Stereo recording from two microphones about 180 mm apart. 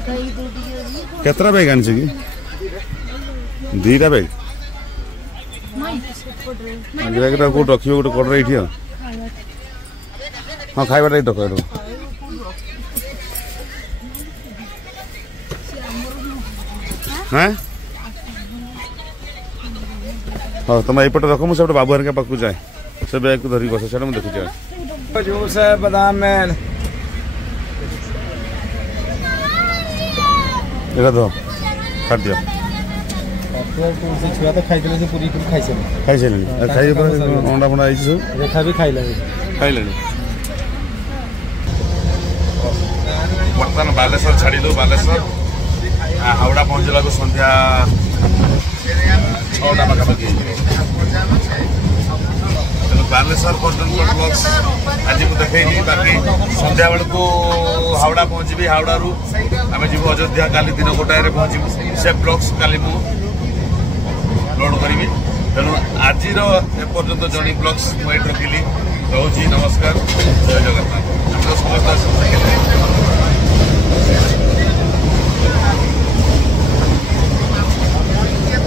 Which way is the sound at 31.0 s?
35° left (ahead or behind).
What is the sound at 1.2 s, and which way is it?
Speech, 65° left (ahead or behind).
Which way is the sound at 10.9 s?
25° left (ahead or behind).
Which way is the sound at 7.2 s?
25° left (ahead or behind).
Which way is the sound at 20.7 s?
10° left (ahead or behind).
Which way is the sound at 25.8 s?
10° left (ahead or behind).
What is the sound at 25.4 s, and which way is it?
Speech, 5° right (ahead or behind).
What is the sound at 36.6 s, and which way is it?
A man's voice, 85° left.